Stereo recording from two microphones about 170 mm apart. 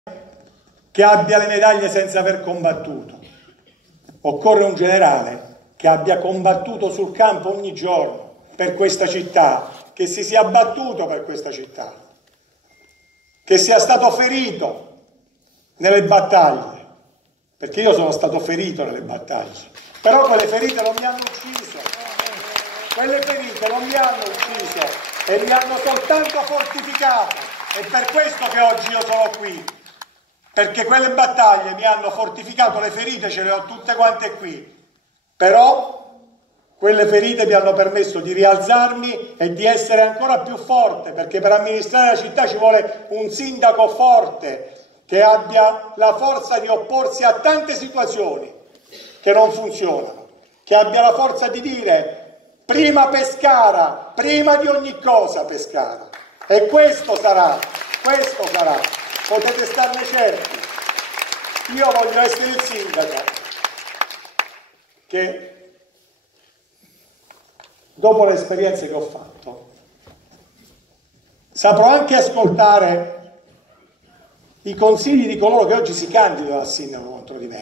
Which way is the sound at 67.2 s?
40° right (ahead or behind).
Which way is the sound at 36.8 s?
40° right (ahead or behind).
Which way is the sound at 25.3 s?
60° right (ahead or behind).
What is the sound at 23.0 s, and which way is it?
A man's voice, 45° right (ahead or behind).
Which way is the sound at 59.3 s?
40° right (ahead or behind).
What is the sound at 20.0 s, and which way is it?
A man's voice, 45° right (ahead or behind).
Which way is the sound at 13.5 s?
40° right (ahead or behind).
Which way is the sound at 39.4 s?
40° right (ahead or behind).